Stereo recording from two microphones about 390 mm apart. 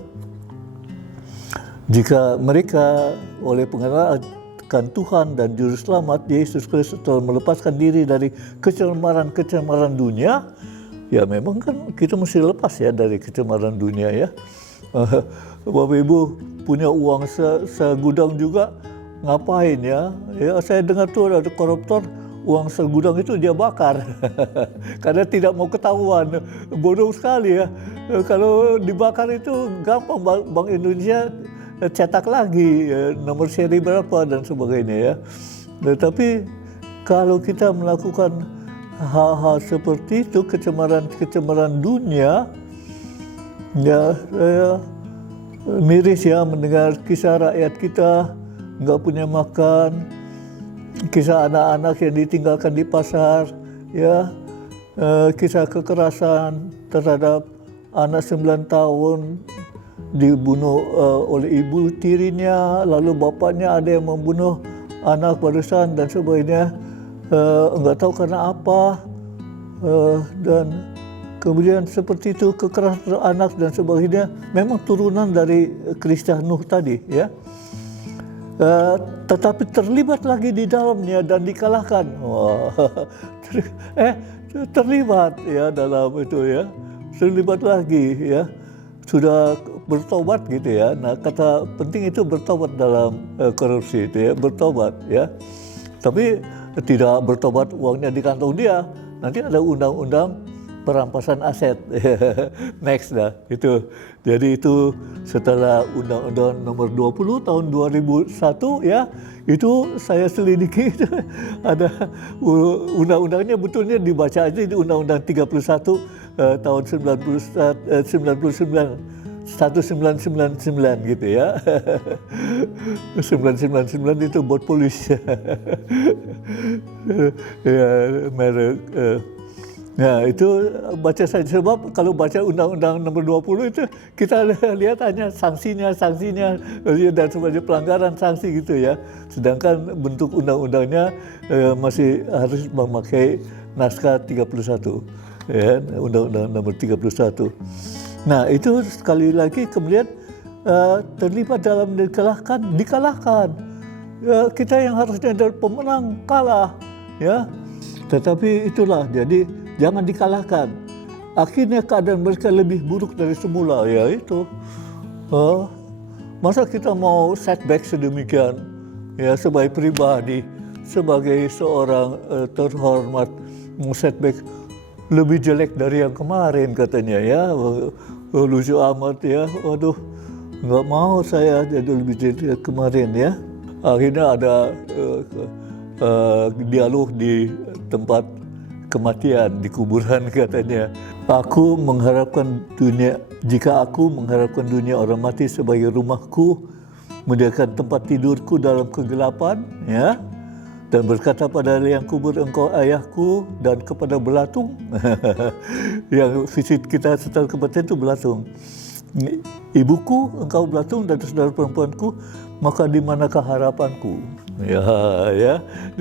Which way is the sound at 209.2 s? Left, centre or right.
Centre.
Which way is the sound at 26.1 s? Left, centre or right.
Centre.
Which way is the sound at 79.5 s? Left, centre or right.
Centre.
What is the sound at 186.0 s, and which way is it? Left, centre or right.
Music, centre.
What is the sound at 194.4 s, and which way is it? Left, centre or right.
Speech, right.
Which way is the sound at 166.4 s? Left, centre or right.
Centre.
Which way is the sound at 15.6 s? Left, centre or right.
Centre.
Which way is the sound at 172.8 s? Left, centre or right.
Centre.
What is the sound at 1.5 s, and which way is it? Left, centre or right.
A man's voice, centre.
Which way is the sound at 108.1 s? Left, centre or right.
Centre.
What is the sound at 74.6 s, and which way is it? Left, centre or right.
Speech, centre.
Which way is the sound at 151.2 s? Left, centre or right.
Centre.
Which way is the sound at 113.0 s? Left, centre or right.
Centre.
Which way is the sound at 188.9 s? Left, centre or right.
Centre.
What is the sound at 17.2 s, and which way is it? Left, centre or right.
A man's voice, centre.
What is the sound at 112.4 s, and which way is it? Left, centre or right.
Music, centre.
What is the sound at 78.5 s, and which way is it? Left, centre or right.
Music, centre.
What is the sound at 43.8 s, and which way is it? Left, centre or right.
Speech, centre.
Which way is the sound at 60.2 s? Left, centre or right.
Centre.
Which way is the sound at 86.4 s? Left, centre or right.
Centre.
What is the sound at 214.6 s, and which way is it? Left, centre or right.
Music, centre.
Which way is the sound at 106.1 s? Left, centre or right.
Centre.